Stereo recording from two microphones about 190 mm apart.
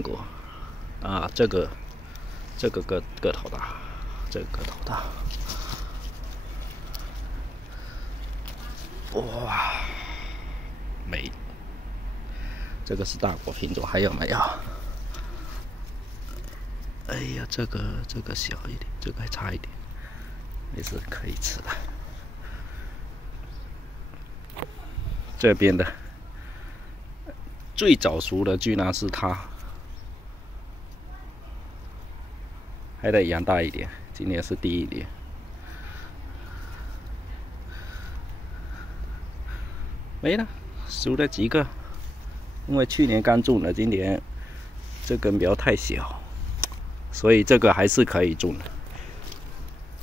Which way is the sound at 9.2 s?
20° right (ahead or behind).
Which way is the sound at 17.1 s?
5° left (ahead or behind).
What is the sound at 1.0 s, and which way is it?
Speech, 5° right (ahead or behind).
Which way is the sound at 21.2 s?
15° right (ahead or behind).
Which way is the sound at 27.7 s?
Centre (ahead or behind).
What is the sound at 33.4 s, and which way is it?
Speech, 10° right (ahead or behind).